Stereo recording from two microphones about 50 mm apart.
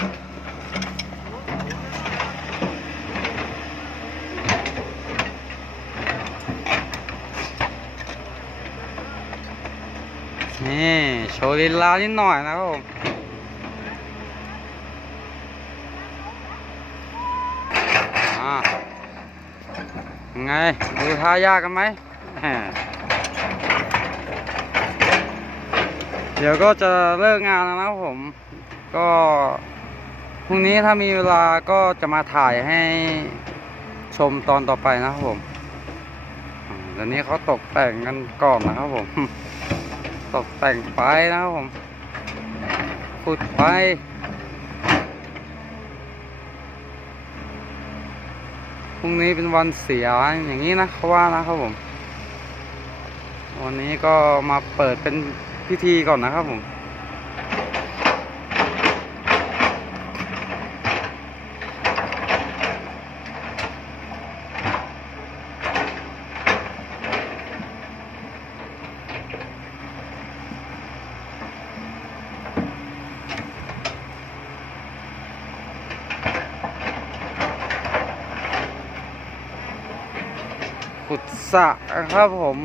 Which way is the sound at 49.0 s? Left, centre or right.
Right.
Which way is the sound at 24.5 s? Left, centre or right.
Left.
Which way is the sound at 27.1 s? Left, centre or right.
Right.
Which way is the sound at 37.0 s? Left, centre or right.
Right.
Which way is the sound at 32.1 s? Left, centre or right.
Right.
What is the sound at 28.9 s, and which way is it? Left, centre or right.
Speech, right.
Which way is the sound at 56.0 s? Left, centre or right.
Right.